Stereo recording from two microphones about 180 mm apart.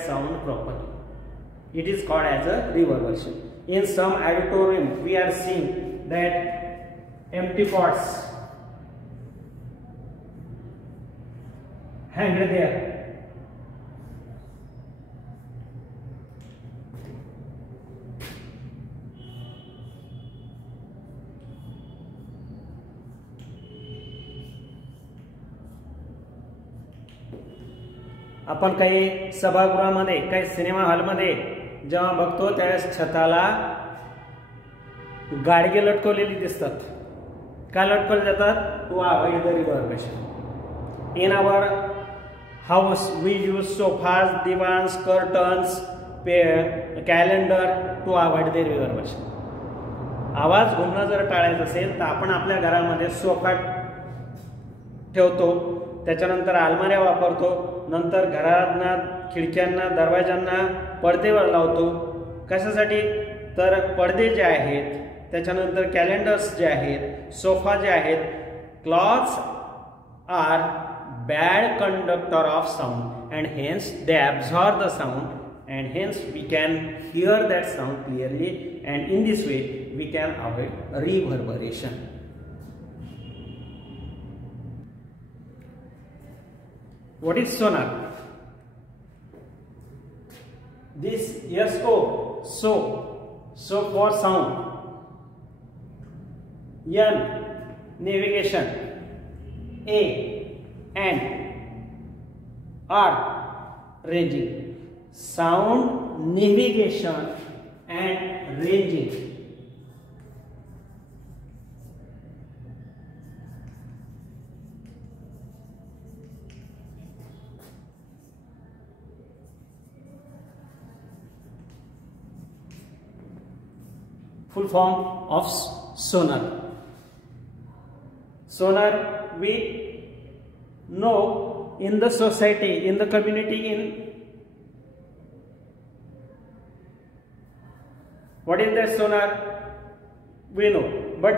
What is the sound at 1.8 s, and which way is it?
A man's voice, 10° left (ahead or behind).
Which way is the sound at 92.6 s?
25° left (ahead or behind).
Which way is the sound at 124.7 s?
30° left (ahead or behind).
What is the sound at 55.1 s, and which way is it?
A man's voice, 5° left (ahead or behind).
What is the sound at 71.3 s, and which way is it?
A man's voice, centre (ahead or behind).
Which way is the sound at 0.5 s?
10° left (ahead or behind).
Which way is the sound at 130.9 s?
15° left (ahead or behind).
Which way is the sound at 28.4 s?
20° left (ahead or behind).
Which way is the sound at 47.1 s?
Centre (ahead or behind).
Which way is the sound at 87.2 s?
10° left (ahead or behind).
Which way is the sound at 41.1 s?
10° left (ahead or behind).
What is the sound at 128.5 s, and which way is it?
Speech, 15° left (ahead or behind).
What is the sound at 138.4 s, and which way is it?
Speech, 10° left (ahead or behind).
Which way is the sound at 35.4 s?
10° left (ahead or behind).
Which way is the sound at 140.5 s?
10° left (ahead or behind).